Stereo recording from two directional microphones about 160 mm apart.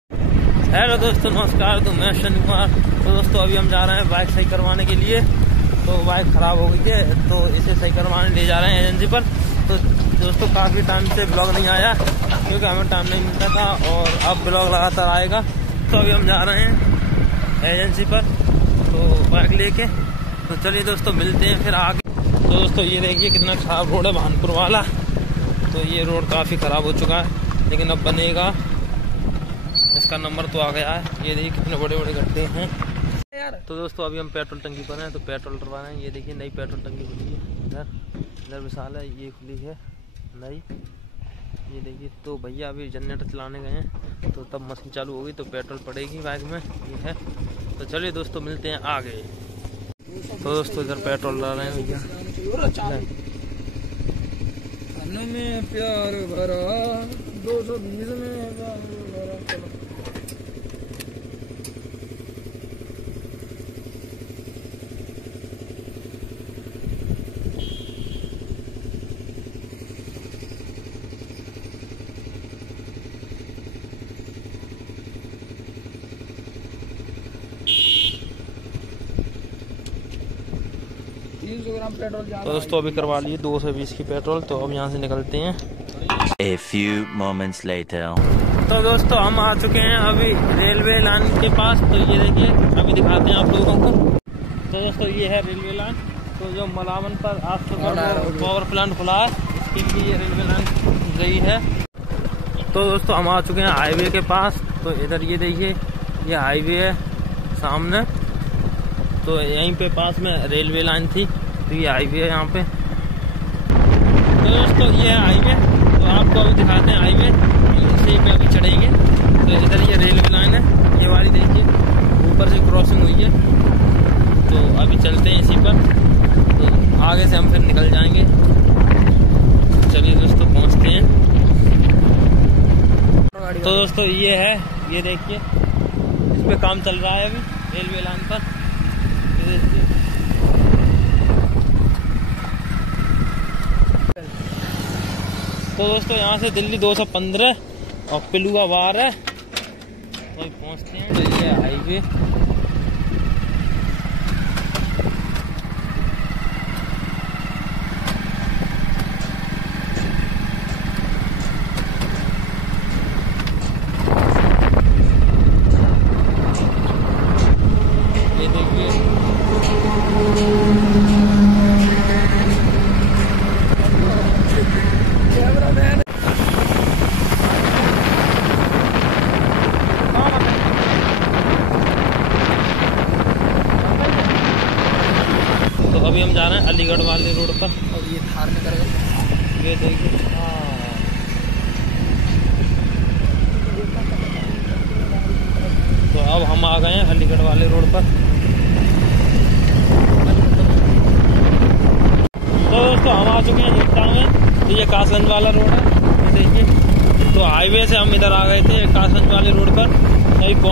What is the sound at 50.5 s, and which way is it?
Speech, 5° right (ahead or behind).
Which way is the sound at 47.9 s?
5° left (ahead or behind).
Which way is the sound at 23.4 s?
20° left (ahead or behind).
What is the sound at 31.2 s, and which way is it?
Speech, 30° left (ahead or behind).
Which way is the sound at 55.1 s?
65° left (ahead or behind).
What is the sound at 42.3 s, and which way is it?
Speech, 10° left (ahead or behind).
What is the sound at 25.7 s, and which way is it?
Speech, 25° left (ahead or behind).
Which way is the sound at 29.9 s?
5° left (ahead or behind).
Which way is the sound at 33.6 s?
10° left (ahead or behind).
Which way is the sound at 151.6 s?
70° left (ahead or behind).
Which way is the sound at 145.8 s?
65° left (ahead or behind).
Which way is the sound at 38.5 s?
Centre (ahead or behind).